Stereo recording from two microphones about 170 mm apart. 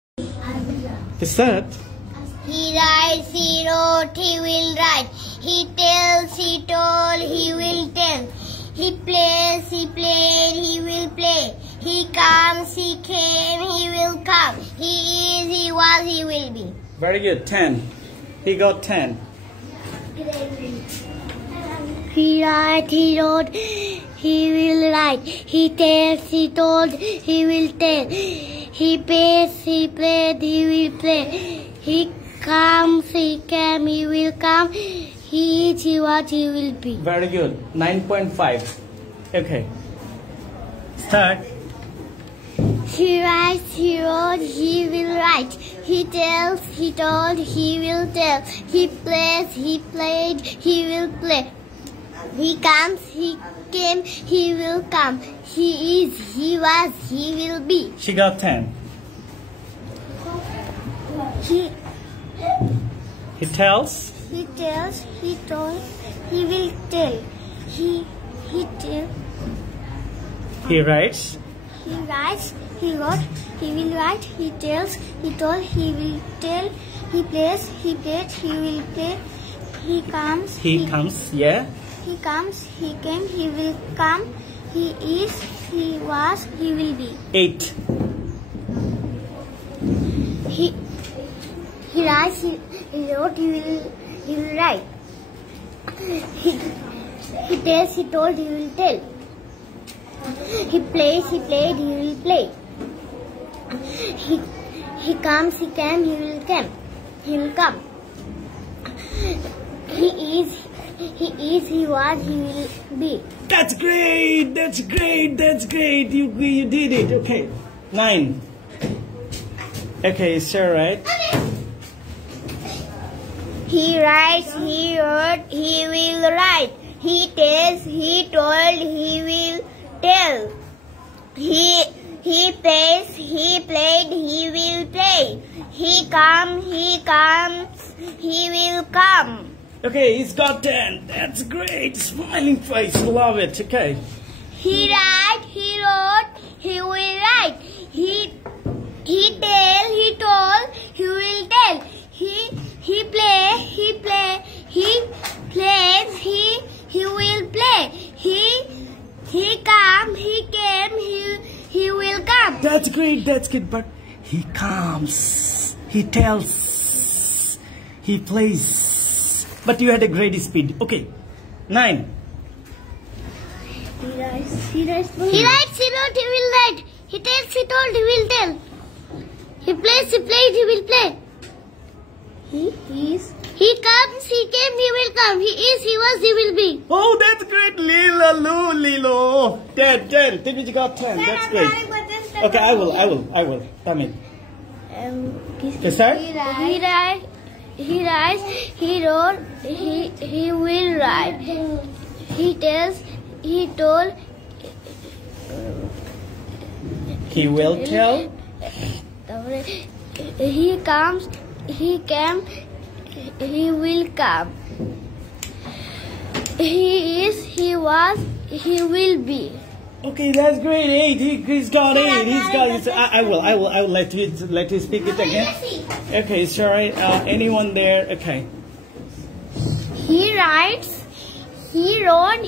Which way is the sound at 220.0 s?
25° right (ahead or behind).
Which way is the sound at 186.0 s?
Centre (ahead or behind).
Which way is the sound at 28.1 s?
40° right (ahead or behind).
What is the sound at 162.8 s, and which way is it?
A woman's voice, 30° right (ahead or behind).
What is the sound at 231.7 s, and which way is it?
A woman's voice, 15° right (ahead or behind).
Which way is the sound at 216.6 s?
Centre (ahead or behind).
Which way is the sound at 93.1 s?
15° right (ahead or behind).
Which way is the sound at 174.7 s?
10° left (ahead or behind).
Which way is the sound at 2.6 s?
Centre (ahead or behind).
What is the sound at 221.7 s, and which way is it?
A man's voice, 35° right (ahead or behind).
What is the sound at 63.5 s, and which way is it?
Speech, 35° right (ahead or behind).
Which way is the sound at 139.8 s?
25° right (ahead or behind).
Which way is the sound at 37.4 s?
20° right (ahead or behind).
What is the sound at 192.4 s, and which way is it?
A man's voice, 40° right (ahead or behind).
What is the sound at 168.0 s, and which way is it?
A woman's voice, 30° right (ahead or behind).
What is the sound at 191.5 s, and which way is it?
Speech, 50° right (ahead or behind).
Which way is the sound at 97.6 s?
10° right (ahead or behind).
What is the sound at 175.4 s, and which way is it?
A child's voice, centre (ahead or behind).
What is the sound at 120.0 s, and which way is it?
Speech, 45° right (ahead or behind).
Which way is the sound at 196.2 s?
10° left (ahead or behind).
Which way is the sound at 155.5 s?
10° right (ahead or behind).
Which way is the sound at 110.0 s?
10° right (ahead or behind).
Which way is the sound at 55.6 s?
30° right (ahead or behind).